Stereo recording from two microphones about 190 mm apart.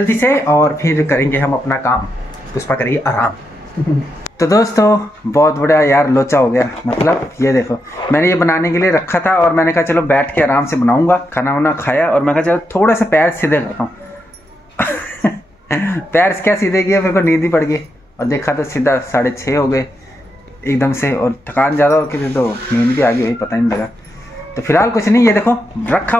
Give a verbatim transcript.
जल्दी से और फिर करेंगे हम अपना काम। पुष्पा करिए आराम। तो दोस्तों बहुत बड़ा यार लोचा हो गया, मतलब ये देखो मैंने ये बनाने के लिए रखा था और मैंने कहा चलो बैठ के आराम से बनाऊंगा। खाना वाना खाया और मैं कहा चलो थोड़ा सा पैर सीधे करता हूँ। पैर क्या सीधे किया, मेरे को नींद ही पड़ गई और देखा तो सीधा साढ़े छः हो गए एकदम से और थकान ज़्यादा हो गई तो नींद भी आ गई, वही पता नहीं लगा। तो फिलहाल कुछ नहीं, ये देखो रखा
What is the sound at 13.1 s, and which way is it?
Speech, 10° left (ahead or behind).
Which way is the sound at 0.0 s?
10° left (ahead or behind).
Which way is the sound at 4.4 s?
15° left (ahead or behind).